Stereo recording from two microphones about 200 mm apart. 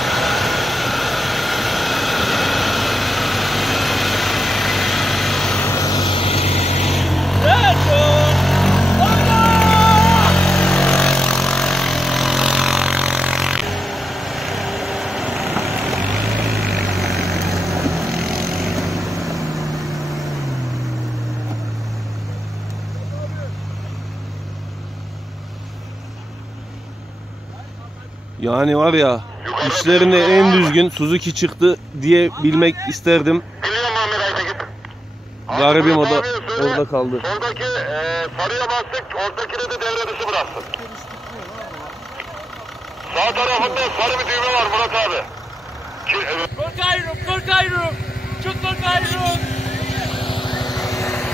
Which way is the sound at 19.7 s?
Centre (ahead or behind).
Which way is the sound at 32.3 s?
15° right (ahead or behind).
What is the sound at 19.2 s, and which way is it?
Vehicle, 15° right (ahead or behind).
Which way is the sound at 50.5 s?
20° left (ahead or behind).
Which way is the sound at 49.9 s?
Centre (ahead or behind).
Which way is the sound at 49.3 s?
35° left (ahead or behind).